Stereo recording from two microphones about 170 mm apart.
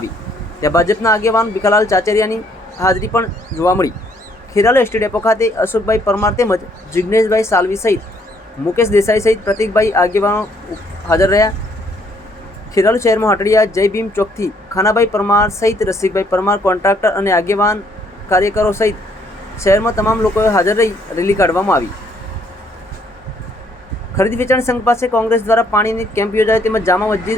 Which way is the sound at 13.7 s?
15° left (ahead or behind).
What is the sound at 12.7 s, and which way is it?
Speech, 15° left (ahead or behind).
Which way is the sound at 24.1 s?
15° left (ahead or behind).